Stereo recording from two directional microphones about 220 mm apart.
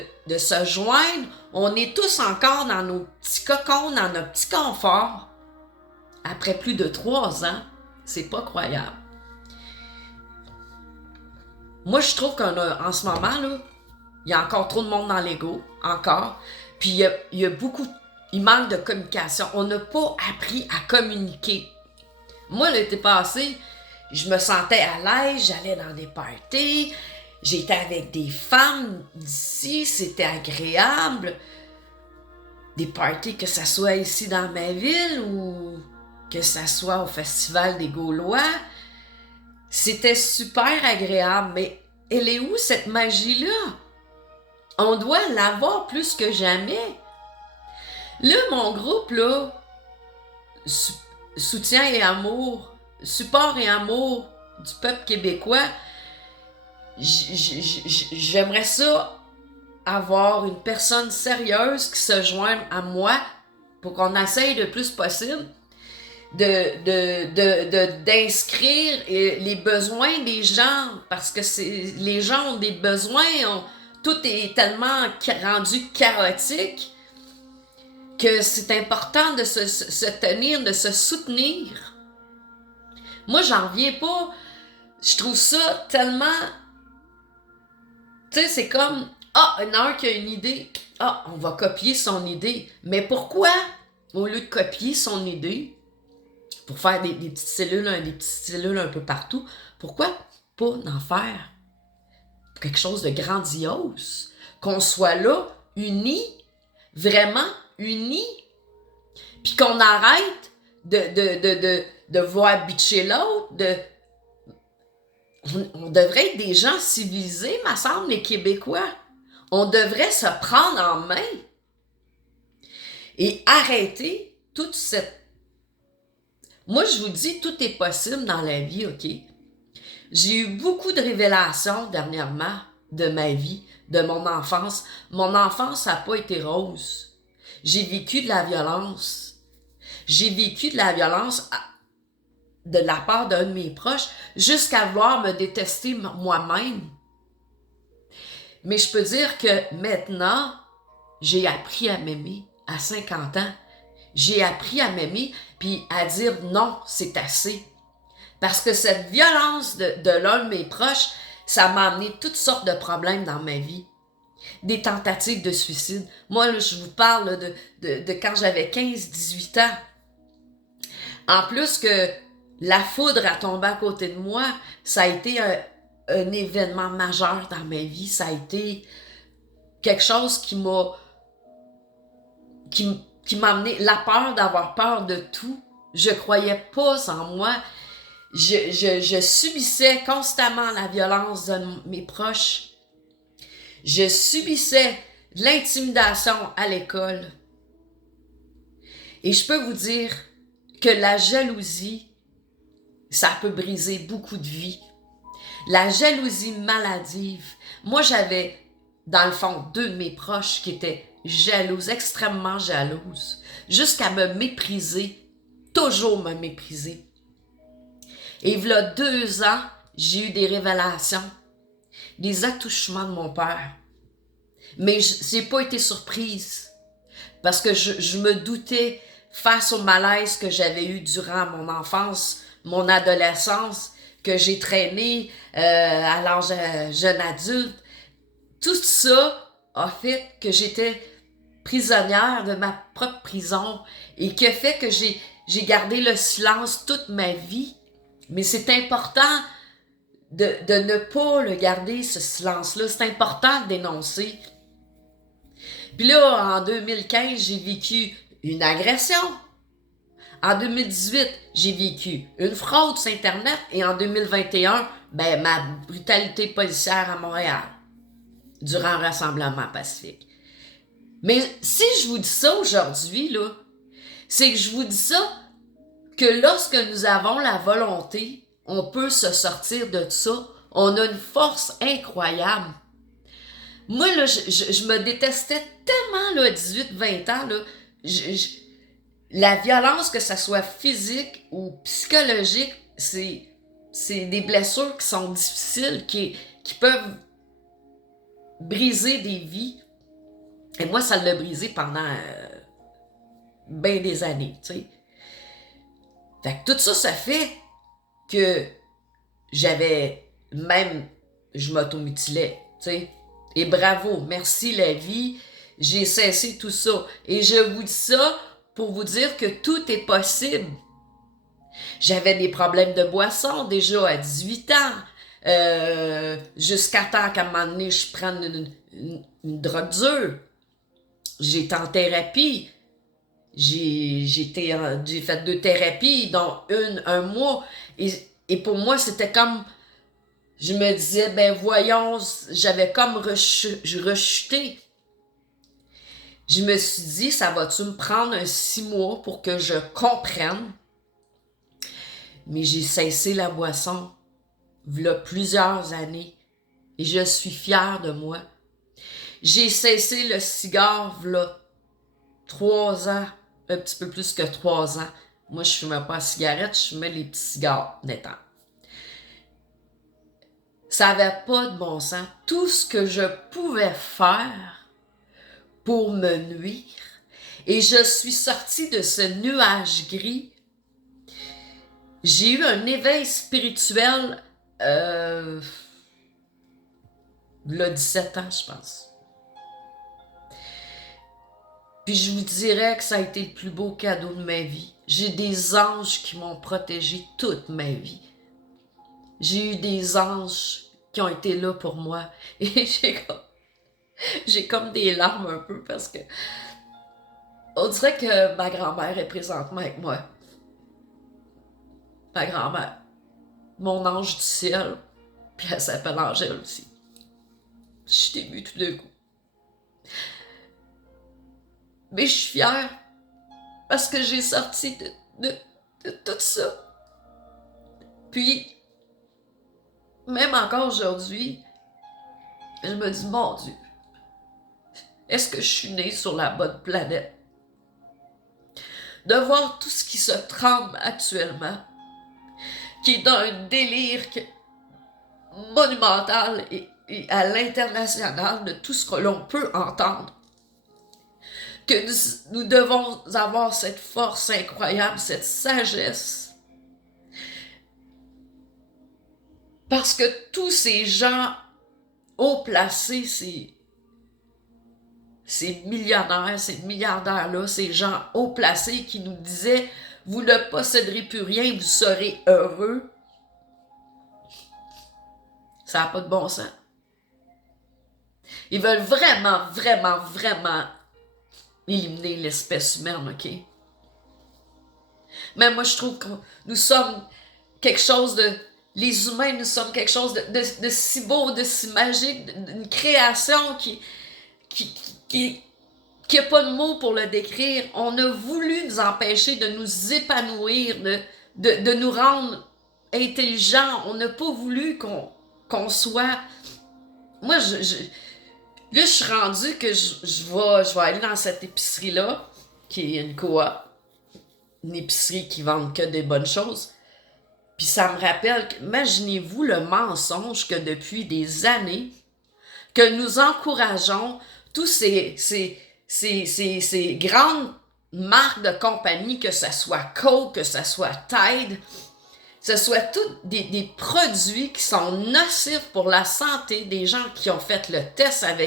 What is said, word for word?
de se joindre. On est tous encore dans nos petits cocons, dans nos petits conforts. Après plus de trois ans, c'est pas croyable. Moi, je trouve qu'en ce moment, là, il y a encore trop de monde dans l'ego, encore. Puis il y a, il y a beaucoup, il manque de communication. On n'a pas appris à communiquer. Moi, l'été passé, je me sentais à l'aise, j'allais dans des parties, j'étais avec des femmes d'ici, c'était agréable. Des parties, que ça soit ici dans ma ville ou que ça soit au Festival des Gaulois, c'était super agréable. Mais elle est où cette magie-là? On doit l'avoir plus que jamais. Là, mon groupe, là, soutien et amour, support et amour du peuple québécois, j'aimerais ça avoir une personne sérieuse qui se joigne à moi pour qu'on essaye le plus possible de, de, de, de, d'inscrire les besoins des gens, parce que c'est, les gens ont des besoins, on, tout est tellement rendu chaotique que c'est important de se, se tenir, de se soutenir. Moi, j'en reviens pas. Je trouve ça tellement... Tu sais, c'est comme... Ah, il y en a un qui a une idée. Ah, on va copier son idée. Mais pourquoi, au lieu de copier son idée, pour faire des, des petites cellules, des petites cellules un peu partout, pourquoi pas en faire quelque chose de grandiose? Qu'on soit là, unis, vraiment unis, puis qu'on arrête de, de, de, de, de voir bitcher l'autre, de... On, on devrait être des gens civilisés, me semble, les Québécois. On devrait se prendre en main et arrêter toute cette... Moi, je vous dis, tout est possible dans la vie, OK? J'ai eu beaucoup de révélations dernièrement de ma vie, de mon enfance. Mon enfance n'a pas été rose. J'ai vécu de la violence. J'ai vécu de la violence de la part d'un de mes proches jusqu'à vouloir me détester moi-même. Mais je peux dire que maintenant, j'ai appris à m'aimer à cinquante ans. J'ai appris à m'aimer puis à dire non, c'est assez. Parce que cette violence de, de l'un de mes proches, ça m'a amené toutes sortes de problèmes dans ma vie. Des tentatives de suicide. Moi, là, je vous parle là, de, de, de quand j'avais quinze dix-huit ans. En plus que la foudre a tombé à côté de moi, ça a été un, un événement majeur dans ma vie. Ça a été quelque chose qui m'a qui, qui m'a amené la peur d'avoir peur de tout. Je croyais pas en moi. Je, je, je subissais constamment la violence de mes proches. Je subissais de l'intimidation à l'école. Et je peux vous dire que la jalousie, ça peut briser beaucoup de vies. La jalousie maladive. Moi, j'avais, dans le fond, deux de mes proches qui étaient jalouses, extrêmement jalouses, jusqu'à me mépriser, toujours me mépriser. Et il y a deux ans, j'ai eu des révélations, des attouchements de mon père. Mais je n'ai pas été surprise, parce que je, je me doutais, face au malaise que j'avais eu durant mon enfance, mon adolescence, que j'ai traîné euh, à l'âge euh, jeune adulte, tout ça a fait que j'étais prisonnière de ma propre prison et qui a fait que j'ai, j'ai gardé le silence toute ma vie. Mais c'est important de, de ne pas le garder, ce silence-là. C'est important de dénoncer. Puis là, en deux mille quinze, j'ai vécu une agression. En deux mille dix-huit, j'ai vécu une fraude sur Internet. Et en deux mille vingt et un, ben, ma brutalité policière à Montréal, durant un rassemblement pacifique. Mais si je vous dis ça aujourd'hui, là, c'est que je vous dis ça que lorsque nous avons la volonté, on peut se sortir de ça. On a une force incroyable. Moi, là, je, je, je me détestais tellement, là, à dix-huit vingt ans, là, je, je, la violence, que ça soit physique ou psychologique, c'est, c'est des blessures qui sont difficiles, qui, qui peuvent briser des vies. Et moi, ça l'a brisé pendant euh, bien des années, tu sais. Fait que tout ça, ça fait que j'avais même, je m'automutilais, tu sais. Et bravo, merci la vie, j'ai cessé tout ça. Et je vous dis ça pour vous dire que tout est possible. J'avais des problèmes de boisson déjà à dix-huit ans, euh, jusqu'à temps qu'à un moment donné, je prenne une, une, une drogue dure. J'étais en thérapie, j'ai, j'étais en, j'ai fait deux thérapies, dont une, un mois. Et, et pour moi, c'était comme... Je me disais, ben voyons, j'avais comme rechu- rechuté. Je me suis dit, ça va-tu me prendre un six mois pour que je comprenne? Mais j'ai cessé la boisson, v'là plusieurs années, et je suis fière de moi. J'ai cessé le cigare, v'là trois ans, un petit peu plus que trois ans. Moi, je fumais pas de cigarette, je fumais les petits cigares d'étang. Ça n'avait pas de bon sens. Tout ce que je pouvais faire pour me nuire, et je suis sortie de ce nuage gris. J'ai eu un éveil spirituel euh, il y a dix-sept ans, je pense. Puis je vous dirais que ça a été le plus beau cadeau de ma vie. J'ai des anges qui m'ont protégé toute ma vie. J'ai eu des anges qui ont été là pour moi. Et j'ai comme, j'ai comme des larmes un peu parce que on dirait que ma grand-mère est présentement avec moi. Ma grand-mère. Mon ange du ciel. Puis elle s'appelle Angèle aussi. Je suis émue tout d'un coup. Mais je suis fière parce que j'ai sorti de, de, de tout ça. Puis, même encore aujourd'hui, je me dis, mon Dieu, est-ce que je suis née sur la bonne planète? De voir tout ce qui se trame actuellement, qui est dans un délire monumental et, et à l'international de tout ce que l'on peut entendre, que nous, nous devons avoir cette force incroyable, cette sagesse. Parce que tous ces gens haut placés, ces, ces millionnaires, ces milliardaires-là, ces gens haut placés qui nous disaient « Vous ne posséderez plus rien, vous serez heureux », ça n'a pas de bon sens. Ils veulent vraiment, vraiment, vraiment éliminer l'espèce humaine, OK? Mais moi, je trouve que nous sommes quelque chose de... Les humains, nous sommes quelque chose de, de, de si beau, de si magique, d'une création qui qui qui qui n'a pas de mots pour le décrire. On a voulu nous empêcher de nous épanouir, de, de, de nous rendre intelligents. On n'a pas voulu qu'on, qu'on soit... Moi, je, je... là, je suis rendue que je, je, vais, je vais aller dans cette épicerie-là, qui est une coop, une épicerie qui vend que des bonnes choses. Puis ça me rappelle, imaginez-vous le mensonge que depuis des années, que nous encourageons tous ces, ces, ces, ces, ces grandes marques de compagnie, que ce soit Coke, que ce soit Tide, que ce soit tous des, des produits qui sont nocifs pour la santé des gens qui ont fait le test avec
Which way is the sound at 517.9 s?
15° left (ahead or behind).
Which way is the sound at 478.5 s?
15° left (ahead or behind).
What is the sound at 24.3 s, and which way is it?
Speech, 15° left (ahead or behind).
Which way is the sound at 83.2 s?
20° left (ahead or behind).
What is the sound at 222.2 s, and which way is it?
Speech, 15° left (ahead or behind).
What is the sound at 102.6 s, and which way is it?
Speech, 15° left (ahead or behind).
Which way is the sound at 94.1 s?
15° left (ahead or behind).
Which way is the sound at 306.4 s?
15° left (ahead or behind).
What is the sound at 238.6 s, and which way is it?
Speech, 15° left (ahead or behind).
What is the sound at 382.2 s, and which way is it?
Speech, 15° left (ahead or behind).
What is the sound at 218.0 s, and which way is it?
Speech, 15° left (ahead or behind).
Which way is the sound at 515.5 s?
15° left (ahead or behind).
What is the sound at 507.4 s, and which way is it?
A woman's voice, 20° left (ahead or behind).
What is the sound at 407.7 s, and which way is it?
Speech, 20° left (ahead or behind).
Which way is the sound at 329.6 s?
15° left (ahead or behind).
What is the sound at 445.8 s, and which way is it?
A woman's voice, 15° left (ahead or behind).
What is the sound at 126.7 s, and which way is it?
Speech, 20° left (ahead or behind).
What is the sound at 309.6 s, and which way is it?
Speech, 15° left (ahead or behind).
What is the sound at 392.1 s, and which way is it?
Speech, 15° left (ahead or behind).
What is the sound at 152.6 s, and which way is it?
A woman's voice, 15° left (ahead or behind).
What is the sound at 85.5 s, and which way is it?
Speech, 15° left (ahead or behind).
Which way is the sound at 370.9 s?
15° left (ahead or behind).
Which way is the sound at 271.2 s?
15° left (ahead or behind).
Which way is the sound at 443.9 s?
15° left (ahead or behind).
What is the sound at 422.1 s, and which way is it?
Speech, 15° left (ahead or behind).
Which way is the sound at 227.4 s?
15° left (ahead or behind).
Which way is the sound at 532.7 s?
15° left (ahead or behind).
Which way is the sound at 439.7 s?
15° left (ahead or behind).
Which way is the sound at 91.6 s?
15° left (ahead or behind).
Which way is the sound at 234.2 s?
15° left (ahead or behind).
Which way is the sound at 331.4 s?
15° left (ahead or behind).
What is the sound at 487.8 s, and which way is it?
Speech, 15° left (ahead or behind).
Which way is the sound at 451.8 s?
20° left (ahead or behind).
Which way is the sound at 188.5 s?
10° left (ahead or behind).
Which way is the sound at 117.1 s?
15° left (ahead or behind).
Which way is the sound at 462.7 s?
15° left (ahead or behind).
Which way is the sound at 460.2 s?
15° left (ahead or behind).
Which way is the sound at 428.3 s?
15° left (ahead or behind).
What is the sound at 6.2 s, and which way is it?
Speech, 15° left (ahead or behind).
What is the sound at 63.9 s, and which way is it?
Speech, 15° left (ahead or behind).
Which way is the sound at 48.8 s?
15° left (ahead or behind).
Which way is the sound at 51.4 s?
15° left (ahead or behind).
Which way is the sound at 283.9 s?
15° left (ahead or behind).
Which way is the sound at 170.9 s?
15° left (ahead or behind).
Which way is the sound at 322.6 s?
15° left (ahead or behind).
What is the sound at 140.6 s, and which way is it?
A woman's voice, 15° left (ahead or behind).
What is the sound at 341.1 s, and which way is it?
Speech, 20° left (ahead or behind).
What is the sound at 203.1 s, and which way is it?
Speech, 15° left (ahead or behind).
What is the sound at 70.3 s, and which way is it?
Speech, 15° left (ahead or behind).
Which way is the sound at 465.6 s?
15° left (ahead or behind).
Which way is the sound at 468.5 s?
15° left (ahead or behind).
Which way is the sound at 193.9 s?
15° left (ahead or behind).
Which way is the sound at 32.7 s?
15° left (ahead or behind).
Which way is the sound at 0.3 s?
15° left (ahead or behind).